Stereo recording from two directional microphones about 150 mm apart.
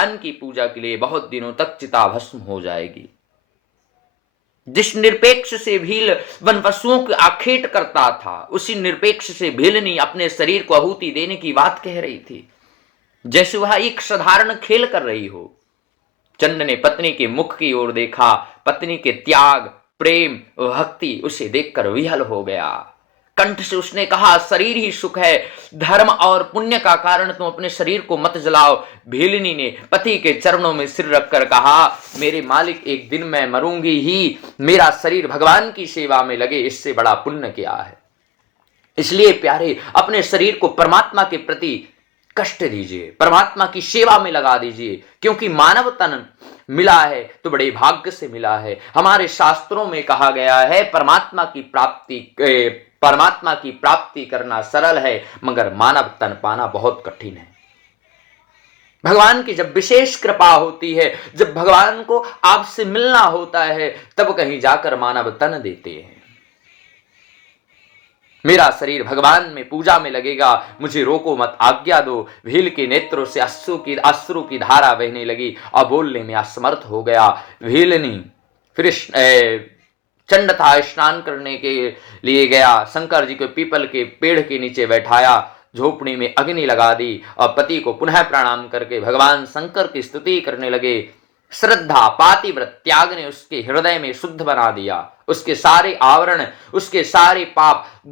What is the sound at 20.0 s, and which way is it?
Speech, 45° right (ahead or behind).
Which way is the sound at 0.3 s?
45° right (ahead or behind).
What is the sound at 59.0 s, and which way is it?
Speech, 30° right (ahead or behind).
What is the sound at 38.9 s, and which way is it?
Speech, 25° right (ahead or behind).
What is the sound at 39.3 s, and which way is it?
Speech, 30° right (ahead or behind).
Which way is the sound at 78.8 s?
30° right (ahead or behind).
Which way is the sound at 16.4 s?
40° right (ahead or behind).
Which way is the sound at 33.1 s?
30° right (ahead or behind).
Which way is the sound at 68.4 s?
25° right (ahead or behind).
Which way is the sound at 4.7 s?
50° right (ahead or behind).